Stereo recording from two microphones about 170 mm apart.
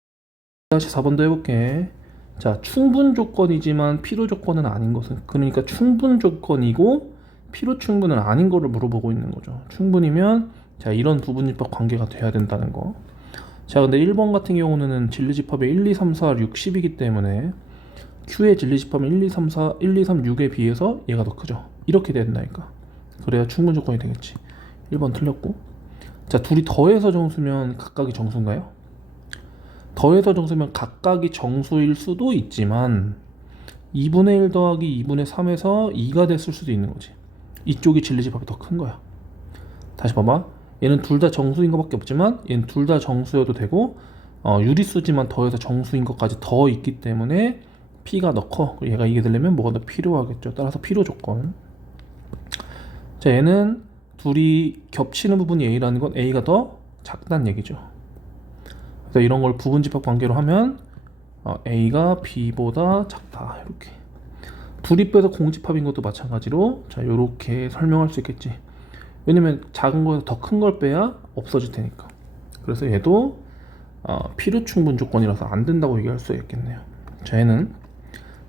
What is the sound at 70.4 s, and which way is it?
Speech, 30° right (ahead or behind).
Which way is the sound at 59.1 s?
30° right (ahead or behind).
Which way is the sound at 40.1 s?
25° right (ahead or behind).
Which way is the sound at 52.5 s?
25° right (ahead or behind).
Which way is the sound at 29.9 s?
25° right (ahead or behind).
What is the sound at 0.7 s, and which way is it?
Speech, 25° right (ahead or behind).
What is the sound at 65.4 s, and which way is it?
Speech, 20° right (ahead or behind).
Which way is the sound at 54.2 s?
25° right (ahead or behind).